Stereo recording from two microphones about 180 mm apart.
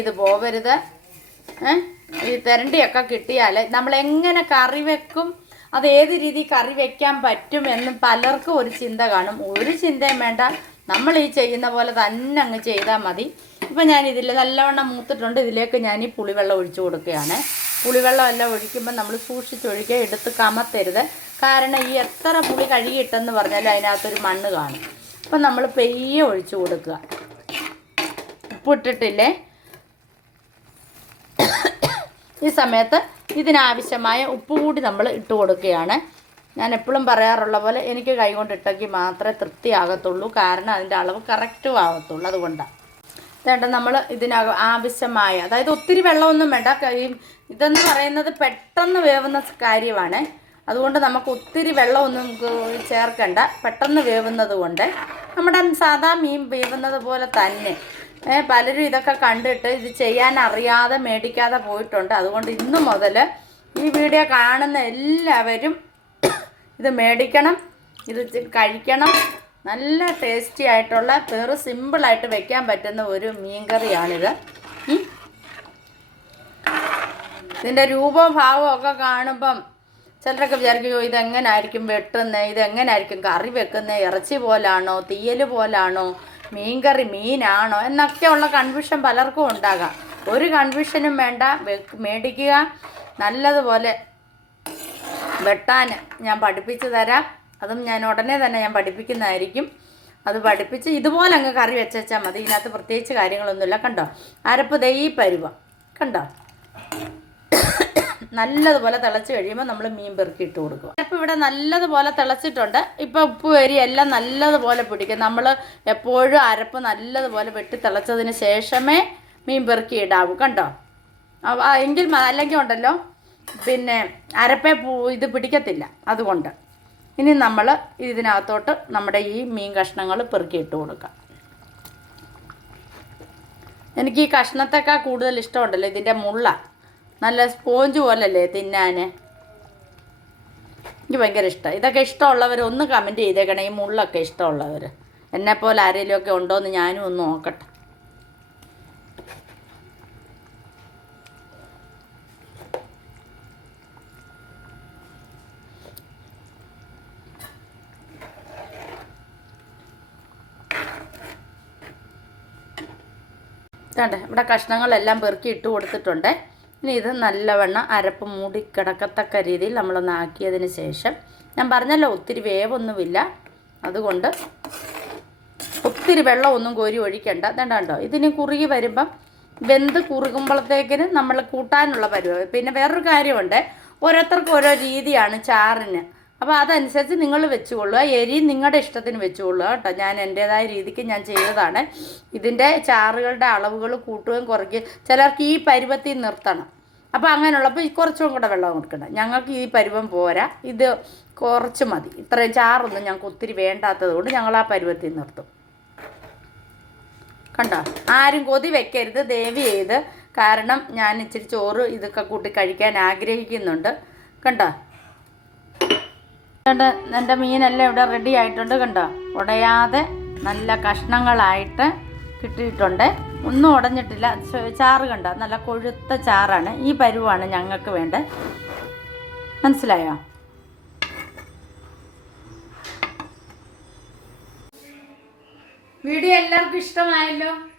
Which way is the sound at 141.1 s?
25° right (ahead or behind).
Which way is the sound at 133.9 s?
25° right (ahead or behind).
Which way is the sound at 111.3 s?
5° left (ahead or behind).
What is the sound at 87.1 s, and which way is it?
A woman's voice, 10° left (ahead or behind).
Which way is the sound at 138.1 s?
25° right (ahead or behind).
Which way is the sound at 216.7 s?
10° left (ahead or behind).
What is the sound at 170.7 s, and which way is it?
A woman's voice, 20° right (ahead or behind).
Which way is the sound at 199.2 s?
20° right (ahead or behind).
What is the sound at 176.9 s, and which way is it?
A woman's voice, 20° right (ahead or behind).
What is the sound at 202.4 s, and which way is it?
A woman's voice, 20° right (ahead or behind).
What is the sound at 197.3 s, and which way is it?
A woman's voice, centre (ahead or behind).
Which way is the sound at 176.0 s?
15° right (ahead or behind).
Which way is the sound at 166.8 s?
20° right (ahead or behind).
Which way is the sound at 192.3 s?
20° right (ahead or behind).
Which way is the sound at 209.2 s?
10° left (ahead or behind).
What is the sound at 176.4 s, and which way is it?
A woman's voice, 5° left (ahead or behind).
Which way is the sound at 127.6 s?
5° left (ahead or behind).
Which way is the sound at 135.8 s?
30° right (ahead or behind).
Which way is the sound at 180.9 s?
15° right (ahead or behind).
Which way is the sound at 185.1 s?
5° left (ahead or behind).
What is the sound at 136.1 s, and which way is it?
A woman's voice, 10° right (ahead or behind).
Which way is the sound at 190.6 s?
15° right (ahead or behind).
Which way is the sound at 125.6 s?
5° left (ahead or behind).